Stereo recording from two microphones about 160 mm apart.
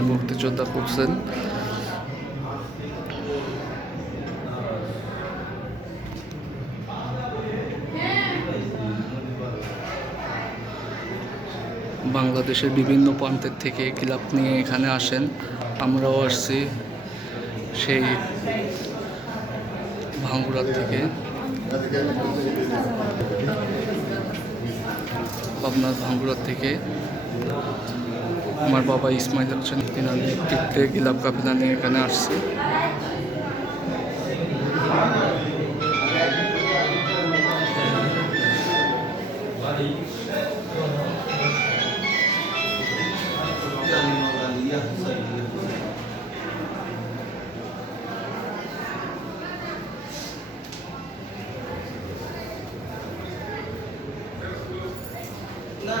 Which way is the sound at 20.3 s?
Centre (ahead or behind).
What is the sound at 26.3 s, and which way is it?
A man's voice, centre (ahead or behind).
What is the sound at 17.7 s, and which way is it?
A man's voice, 5° left (ahead or behind).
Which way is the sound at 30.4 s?
10° left (ahead or behind).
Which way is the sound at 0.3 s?
Centre (ahead or behind).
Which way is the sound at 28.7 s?
5° left (ahead or behind).